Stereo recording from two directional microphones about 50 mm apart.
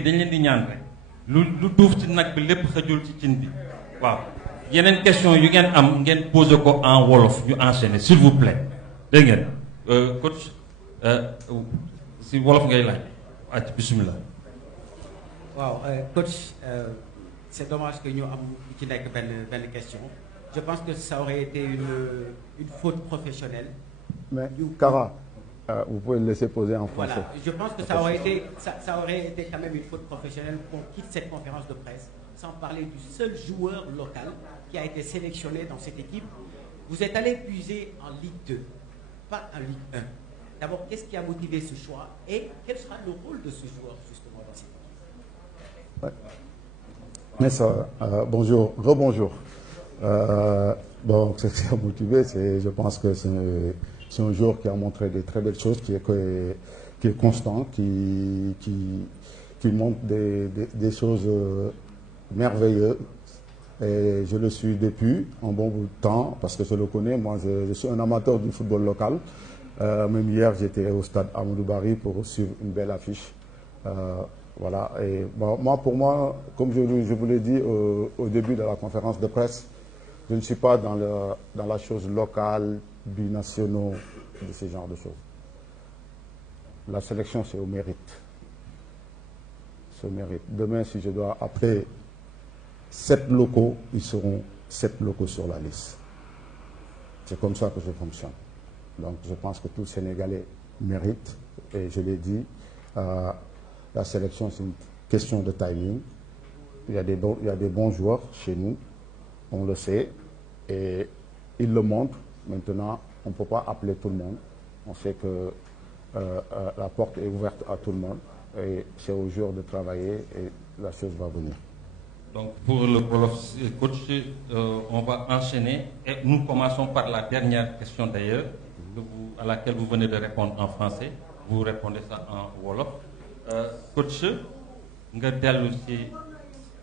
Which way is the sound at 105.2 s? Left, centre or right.
Centre.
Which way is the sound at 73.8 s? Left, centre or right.
Right.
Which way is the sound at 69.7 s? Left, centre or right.
Right.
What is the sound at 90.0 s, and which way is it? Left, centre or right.
Speech, centre.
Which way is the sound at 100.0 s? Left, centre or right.
Right.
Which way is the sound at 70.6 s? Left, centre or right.
Right.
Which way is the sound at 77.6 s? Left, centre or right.
Centre.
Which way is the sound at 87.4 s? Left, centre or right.
Centre.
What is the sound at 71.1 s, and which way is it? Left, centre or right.
Speech, right.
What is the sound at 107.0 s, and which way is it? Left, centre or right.
Speech, right.